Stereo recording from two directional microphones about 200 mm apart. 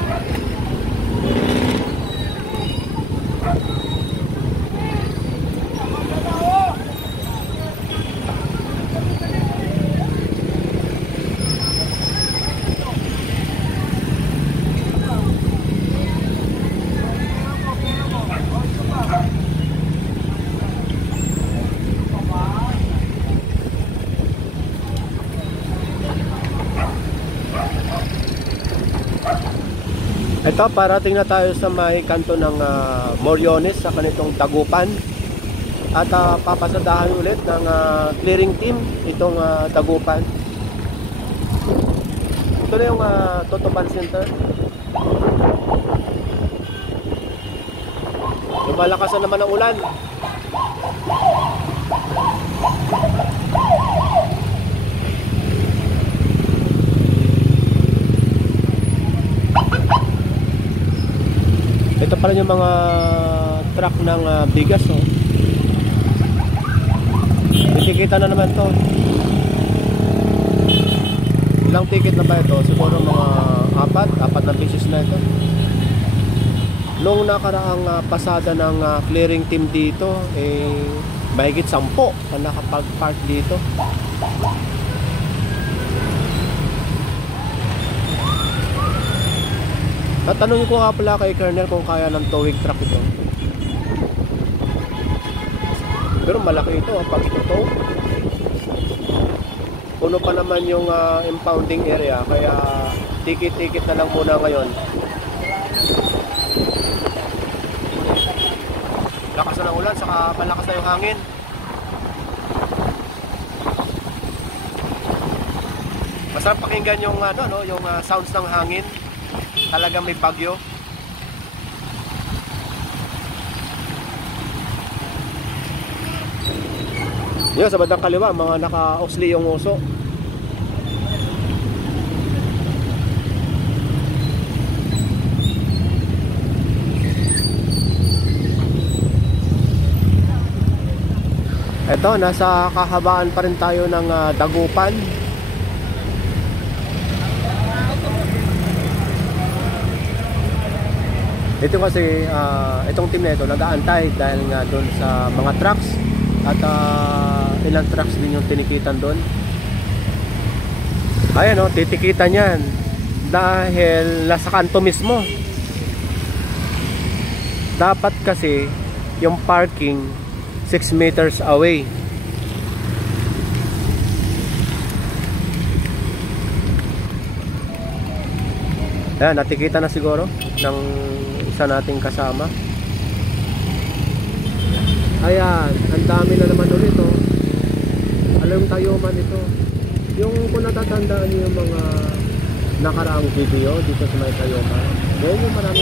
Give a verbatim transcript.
Ito, parating na tayo sa may kanto ng uh, Moriones sa kanitong Dagupan. At uh, papasadahan ulit ng uh, clearing team itong uh, Dagupan. Ito na yung uh, Totoban Center. Lumalakas na naman ang ulan. Ito pala yung mga truck ng uh, bigas, oh. Tikita na naman to. Ilang ticket na ba ito? Siguro mga apat, apat na pieces na ito. Nung nakaraang uh, pasada ng uh, clearing team dito, eh mahigit sampo na nakapag-park dito. Tatanungin ko nga pala kay Colonel kung kaya ng towing truck ito. Pero malaki ito pag ito tow. Puno pa naman yung uh, impounding area, kaya tikit-tikit na lang muna ngayon. Lakas na ng ulan, saka malakas na yung hangin. Masarap pakinggan yung ano, no, yung uh, sounds ng hangin. Talagang may bagyo. Yun, sa bandang kaliwa, mga naka-osli yung uso. Ito, nasa kahabaan pa rin tayo ng uh, Dagupan. Ito kasi, uh, itong team na ito nag-aantay dahil nga doon sa mga trucks at uh, ilang trucks din yung tinikitan doon. Ayan o, oh, titikitan yan dahil nasa kanto mismo. Dapat kasi yung parking six meters away. Ayan, natikita na siguro ng isa nating kasama. Ayan, ang dami na naman ulit, oh. Alam tayo man ito. Yung kung natatandaan nyo yung mga nakaraang video dito sa may Tayoma, ngayon yung marami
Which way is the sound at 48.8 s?
25° left (ahead or behind).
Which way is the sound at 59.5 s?
5° right (ahead or behind).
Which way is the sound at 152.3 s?
15° left (ahead or behind).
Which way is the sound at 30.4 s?
20° left (ahead or behind).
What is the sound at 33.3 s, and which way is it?
Speech, 25° left (ahead or behind).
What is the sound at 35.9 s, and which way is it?
Speech, 20° left (ahead or behind).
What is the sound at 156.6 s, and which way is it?
Speech, 20° left (ahead or behind).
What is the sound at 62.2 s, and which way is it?
Speech, 30° left (ahead or behind).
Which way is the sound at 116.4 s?
30° left (ahead or behind).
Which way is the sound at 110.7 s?
35° left (ahead or behind).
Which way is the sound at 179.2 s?
10° left (ahead or behind).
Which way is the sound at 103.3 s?
35° left (ahead or behind).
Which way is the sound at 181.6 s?
10° left (ahead or behind).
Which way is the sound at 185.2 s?
10° left (ahead or behind).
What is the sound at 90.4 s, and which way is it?
Speech, 30° left (ahead or behind).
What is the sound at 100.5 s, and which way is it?
Speech, 30° left (ahead or behind).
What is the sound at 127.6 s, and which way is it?
Speech, 30° left (ahead or behind).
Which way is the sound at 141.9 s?
15° left (ahead or behind).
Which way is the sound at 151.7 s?
15° left (ahead or behind).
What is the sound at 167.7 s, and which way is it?
Speech, 10° left (ahead or behind).